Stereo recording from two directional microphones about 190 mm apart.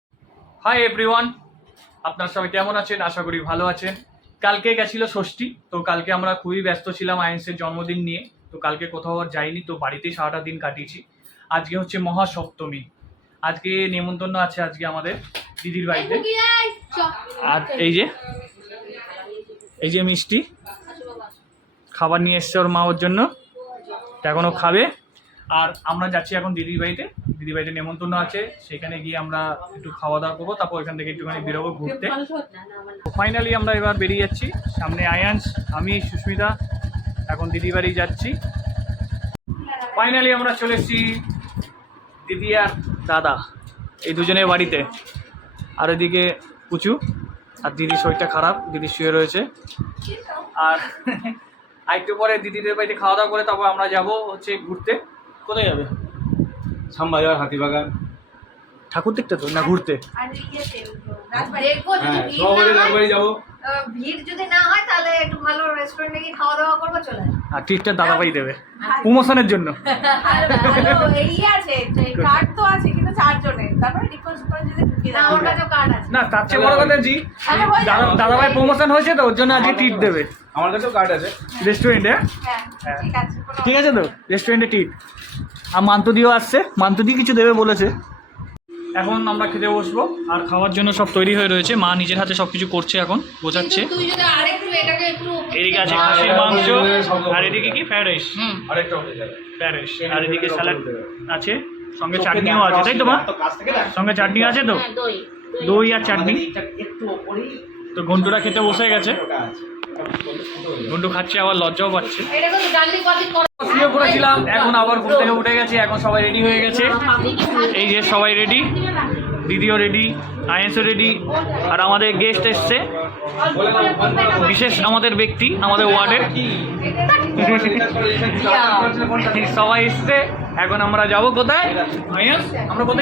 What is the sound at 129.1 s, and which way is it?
A man's voice, 5° left (ahead or behind).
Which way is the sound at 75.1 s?
10° left (ahead or behind).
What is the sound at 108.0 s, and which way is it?
A man's voice, 25° left (ahead or behind).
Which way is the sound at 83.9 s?
15° left (ahead or behind).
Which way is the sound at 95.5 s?
Centre (ahead or behind).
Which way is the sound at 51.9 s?
Centre (ahead or behind).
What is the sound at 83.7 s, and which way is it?
Speech, 30° left (ahead or behind).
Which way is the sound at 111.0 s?
25° left (ahead or behind).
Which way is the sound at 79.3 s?
20° left (ahead or behind).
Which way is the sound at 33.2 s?
15° left (ahead or behind).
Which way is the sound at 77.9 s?
5° left (ahead or behind).